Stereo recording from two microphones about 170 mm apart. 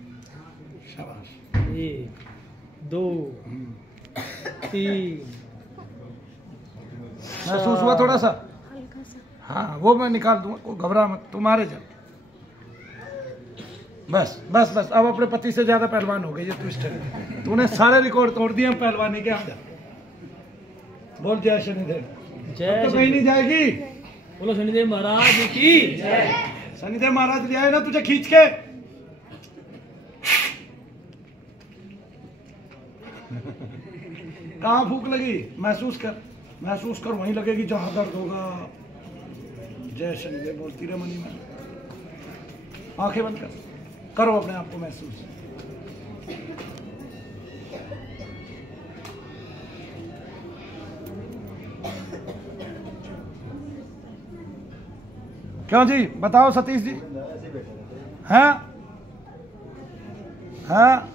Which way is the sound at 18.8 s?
10° left (ahead or behind).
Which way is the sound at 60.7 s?
15° right (ahead or behind).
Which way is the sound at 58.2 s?
10° right (ahead or behind).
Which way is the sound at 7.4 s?
20° right (ahead or behind).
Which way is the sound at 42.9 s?
10° left (ahead or behind).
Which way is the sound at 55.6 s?
10° right (ahead or behind).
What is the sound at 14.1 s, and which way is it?
A man's voice, 20° right (ahead or behind).